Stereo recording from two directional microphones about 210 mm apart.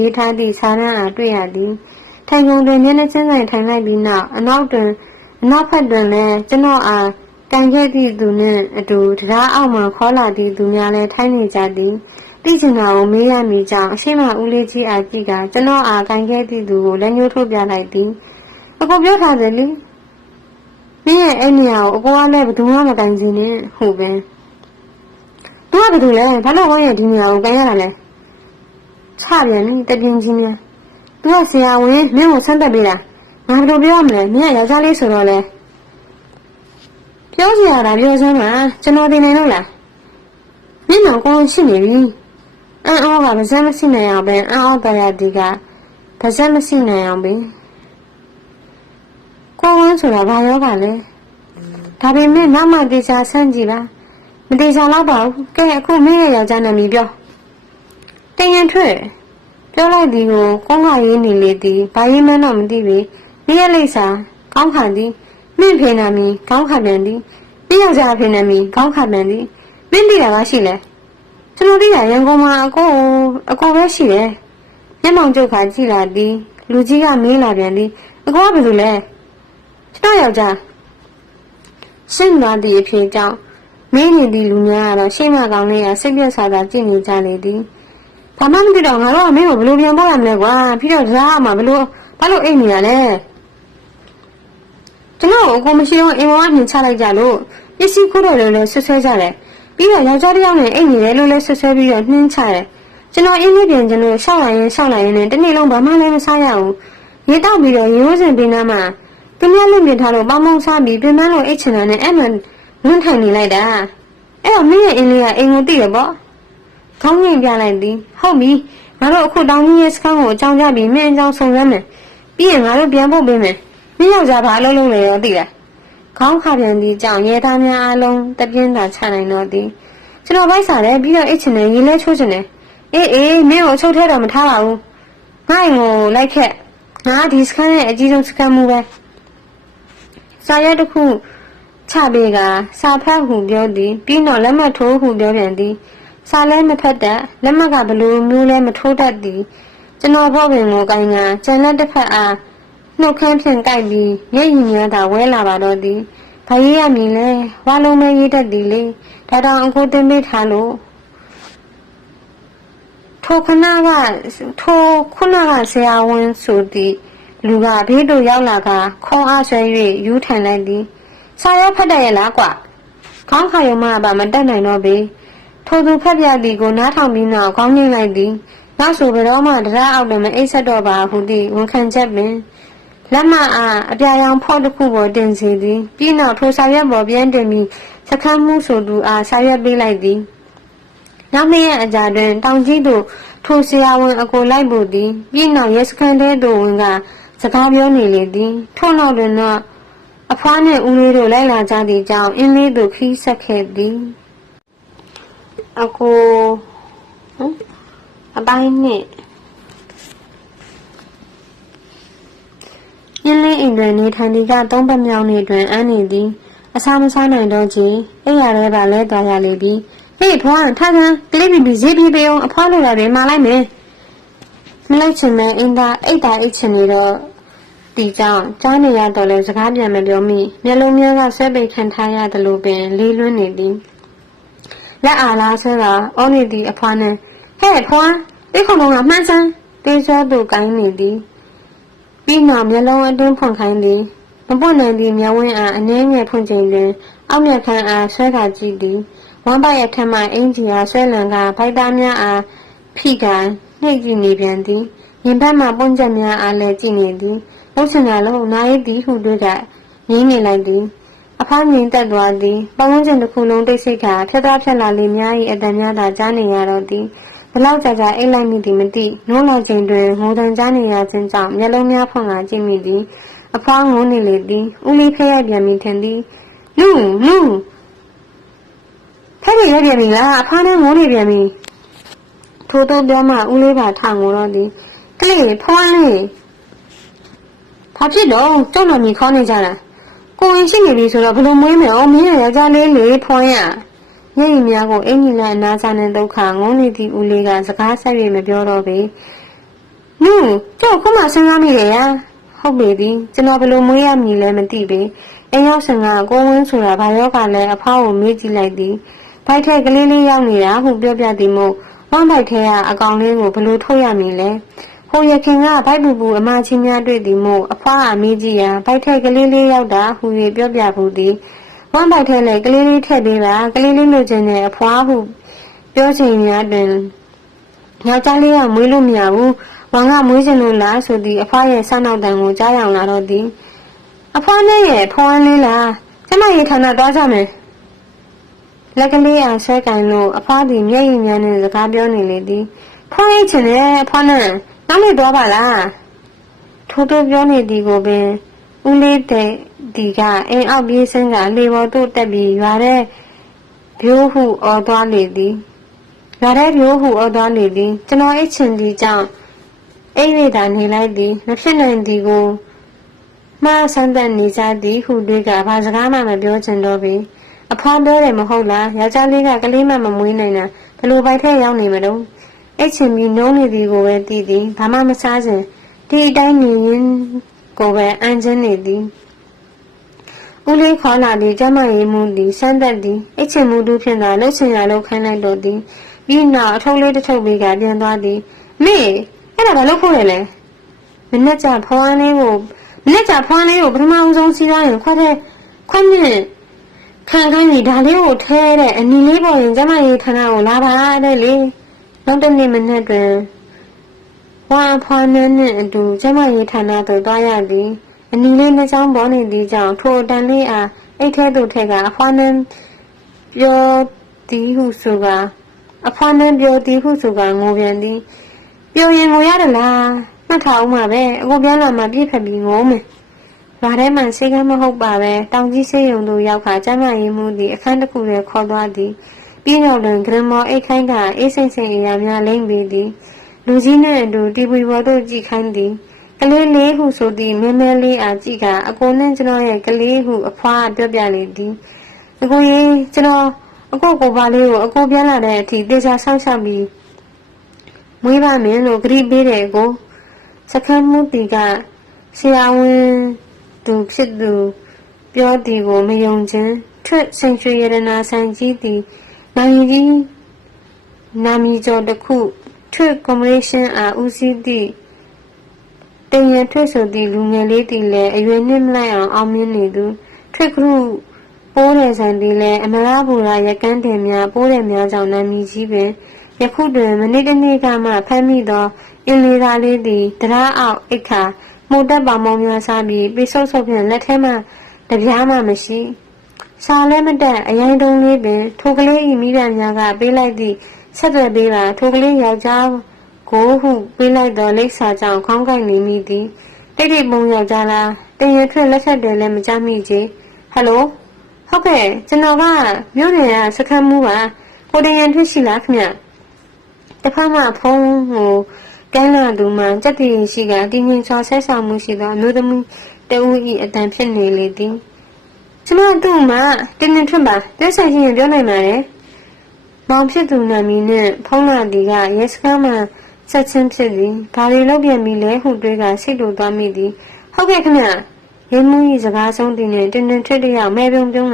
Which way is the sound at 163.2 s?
15° left (ahead or behind).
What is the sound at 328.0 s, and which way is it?
Speech, 15° left (ahead or behind).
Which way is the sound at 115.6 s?
10° left (ahead or behind).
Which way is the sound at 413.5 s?
15° left (ahead or behind).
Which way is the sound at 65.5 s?
10° left (ahead or behind).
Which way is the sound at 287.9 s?
20° left (ahead or behind).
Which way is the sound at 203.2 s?
15° left (ahead or behind).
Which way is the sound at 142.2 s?
15° left (ahead or behind).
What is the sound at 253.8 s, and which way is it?
Speech, 15° left (ahead or behind).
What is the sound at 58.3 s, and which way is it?
A woman's voice, 15° left (ahead or behind).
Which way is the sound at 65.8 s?
15° left (ahead or behind).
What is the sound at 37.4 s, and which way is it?
A woman's voice, 15° left (ahead or behind).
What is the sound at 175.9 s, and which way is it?
A woman's voice, 15° left (ahead or behind).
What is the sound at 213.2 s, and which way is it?
A woman's voice, 15° left (ahead or behind).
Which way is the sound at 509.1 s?
10° left (ahead or behind).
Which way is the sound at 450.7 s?
15° left (ahead or behind).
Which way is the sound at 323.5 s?
10° left (ahead or behind).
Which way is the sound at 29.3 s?
15° left (ahead or behind).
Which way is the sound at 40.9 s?
15° left (ahead or behind).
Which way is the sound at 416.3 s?
15° left (ahead or behind).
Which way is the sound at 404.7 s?
20° left (ahead or behind).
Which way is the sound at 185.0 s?
15° left (ahead or behind).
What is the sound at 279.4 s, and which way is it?
A woman's voice, 15° left (ahead or behind).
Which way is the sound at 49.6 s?
15° left (ahead or behind).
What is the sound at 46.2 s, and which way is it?
A woman's voice, 15° left (ahead or behind).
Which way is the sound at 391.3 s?
15° left (ahead or behind).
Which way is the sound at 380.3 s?
15° left (ahead or behind).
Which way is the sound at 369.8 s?
15° left (ahead or behind).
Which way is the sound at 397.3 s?
20° left (ahead or behind).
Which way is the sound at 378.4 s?
15° left (ahead or behind).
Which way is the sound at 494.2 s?
15° left (ahead or behind).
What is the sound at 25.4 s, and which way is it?
A woman's voice, 15° left (ahead or behind).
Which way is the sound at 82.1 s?
15° left (ahead or behind).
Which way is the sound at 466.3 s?
15° left (ahead or behind).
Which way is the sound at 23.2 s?
10° left (ahead or behind).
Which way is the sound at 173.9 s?
15° left (ahead or behind).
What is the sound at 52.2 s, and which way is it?
A woman's voice, 15° left (ahead or behind).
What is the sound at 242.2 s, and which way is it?
Speech, 15° left (ahead or behind).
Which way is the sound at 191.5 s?
10° left (ahead or behind).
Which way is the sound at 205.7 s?
10° left (ahead or behind).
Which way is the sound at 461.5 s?
15° left (ahead or behind).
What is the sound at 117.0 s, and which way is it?
A woman's voice, 15° left (ahead or behind).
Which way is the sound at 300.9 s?
15° left (ahead or behind).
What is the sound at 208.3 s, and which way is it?
A woman's voice, 10° left (ahead or behind).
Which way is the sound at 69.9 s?
15° left (ahead or behind).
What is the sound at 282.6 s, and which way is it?
A woman's voice, 10° left (ahead or behind).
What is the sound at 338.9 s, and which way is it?
Speech, 15° left (ahead or behind).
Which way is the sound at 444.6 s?
15° left (ahead or behind).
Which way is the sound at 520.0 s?
15° left (ahead or behind).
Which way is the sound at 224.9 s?
15° left (ahead or behind).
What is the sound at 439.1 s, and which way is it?
A woman's voice, 15° left (ahead or behind).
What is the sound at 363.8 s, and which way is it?
A woman's voice, 20° left (ahead or behind).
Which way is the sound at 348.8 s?
10° left (ahead or behind).